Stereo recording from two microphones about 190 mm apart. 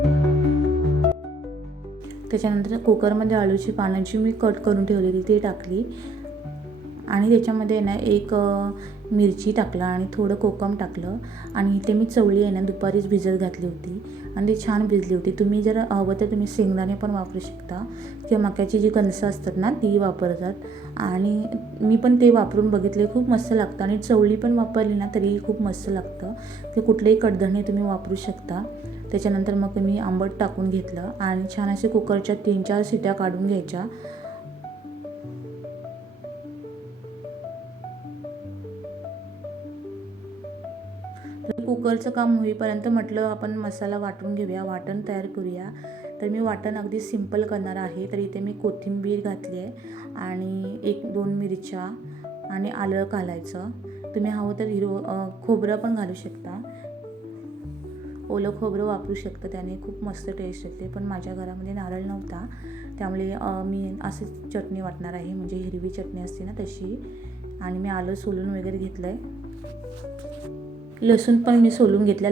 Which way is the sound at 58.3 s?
15° right (ahead or behind).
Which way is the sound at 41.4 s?
20° right (ahead or behind).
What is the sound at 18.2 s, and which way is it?
A woman's voice, 20° right (ahead or behind).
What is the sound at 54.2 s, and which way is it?
A woman's voice, 15° right (ahead or behind).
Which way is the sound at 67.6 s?
20° right (ahead or behind).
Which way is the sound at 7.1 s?
20° right (ahead or behind).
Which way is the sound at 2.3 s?
15° right (ahead or behind).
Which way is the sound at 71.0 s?
20° right (ahead or behind).